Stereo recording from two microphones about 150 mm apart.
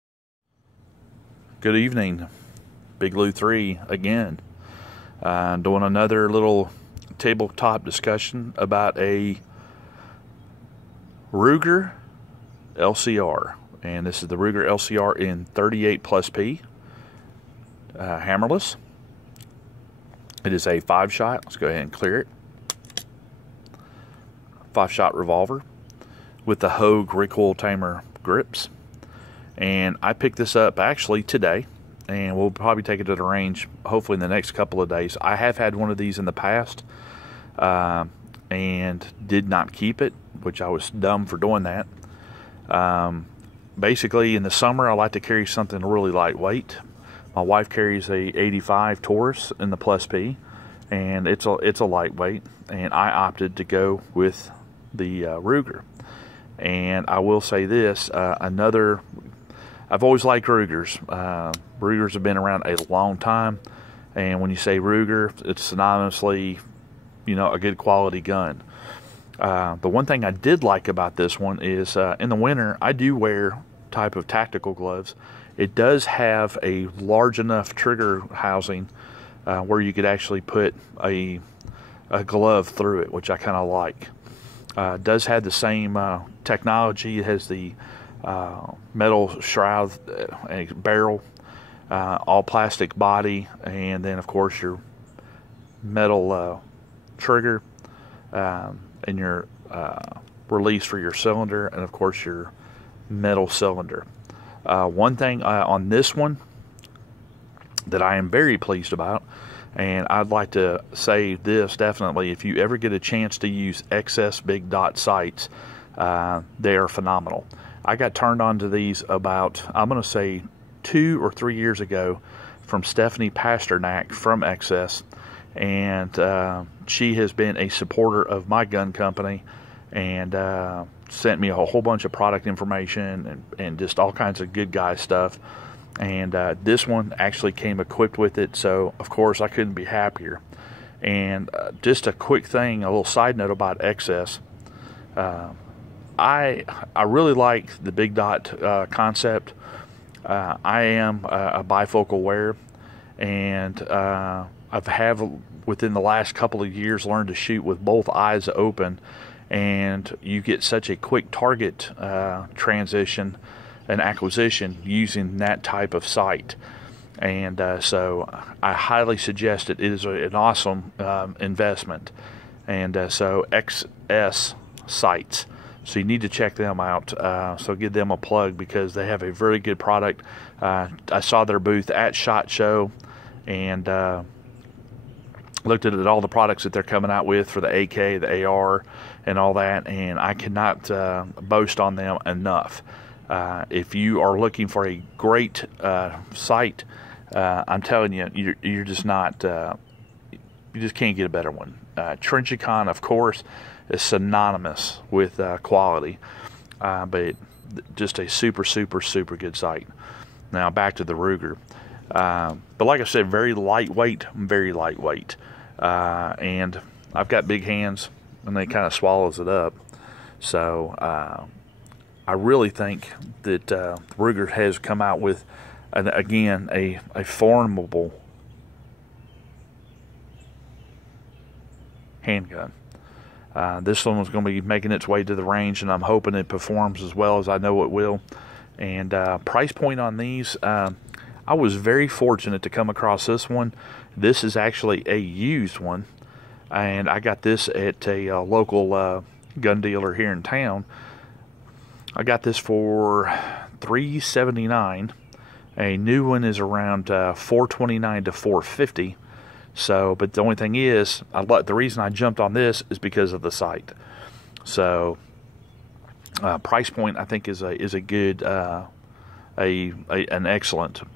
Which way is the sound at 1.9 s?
5° right (ahead or behind).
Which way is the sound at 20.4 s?
10° right (ahead or behind).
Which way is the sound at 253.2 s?
Centre (ahead or behind).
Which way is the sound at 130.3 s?
10° right (ahead or behind).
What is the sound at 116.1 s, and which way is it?
Speech, 40° left (ahead or behind).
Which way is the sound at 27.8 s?
45° left (ahead or behind).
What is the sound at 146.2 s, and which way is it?
Speech, 5° right (ahead or behind).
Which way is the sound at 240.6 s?
60° left (ahead or behind).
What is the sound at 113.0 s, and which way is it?
Speech, 10° right (ahead or behind).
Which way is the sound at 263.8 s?
Centre (ahead or behind).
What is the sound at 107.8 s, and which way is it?
Speech, 10° right (ahead or behind).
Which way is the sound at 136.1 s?
10° right (ahead or behind).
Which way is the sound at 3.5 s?
10° right (ahead or behind).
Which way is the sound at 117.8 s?
10° right (ahead or behind).